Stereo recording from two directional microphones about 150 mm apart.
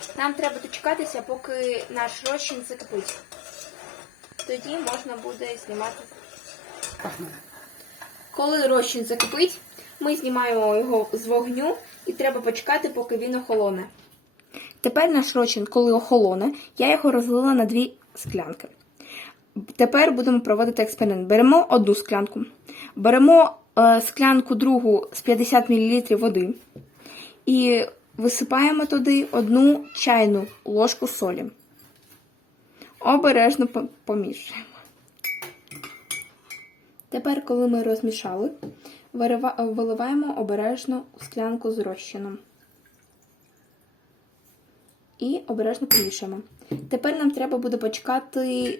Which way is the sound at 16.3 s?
20° left (ahead or behind).